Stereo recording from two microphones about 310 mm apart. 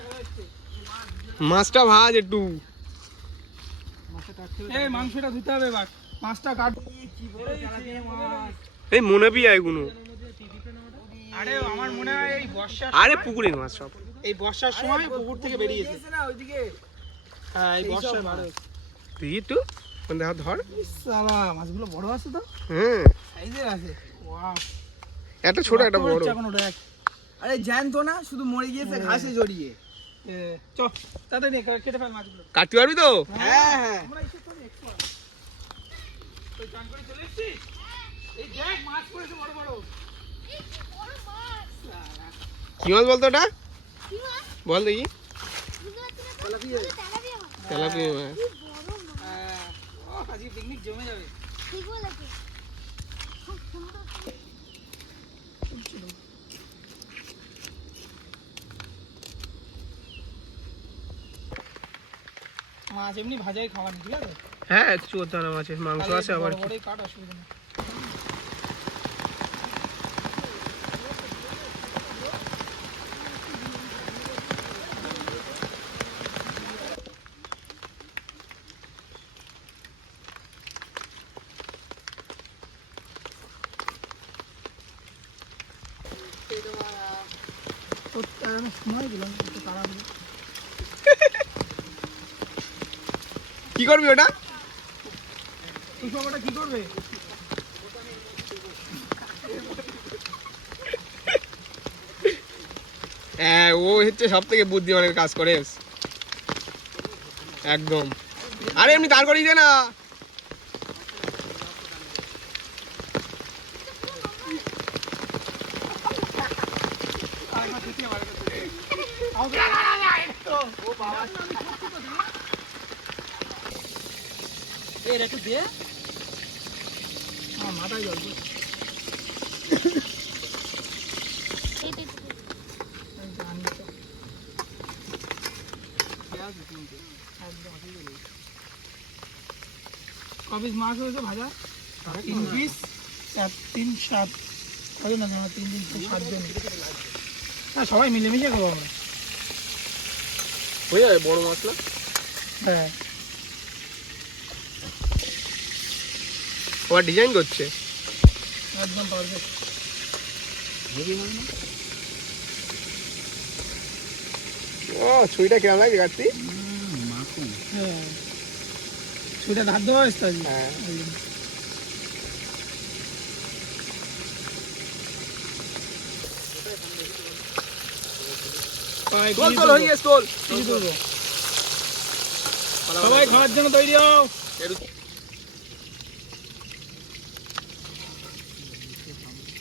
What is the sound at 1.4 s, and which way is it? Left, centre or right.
Speech, centre.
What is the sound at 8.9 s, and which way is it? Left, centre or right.
Speech, centre.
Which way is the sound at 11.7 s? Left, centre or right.
Centre.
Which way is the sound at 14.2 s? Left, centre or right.
Centre.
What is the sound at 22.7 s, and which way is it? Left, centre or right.
Speech, centre.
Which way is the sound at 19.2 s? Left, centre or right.
Centre.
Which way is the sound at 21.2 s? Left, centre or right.
Right.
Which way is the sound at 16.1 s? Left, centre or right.
Centre.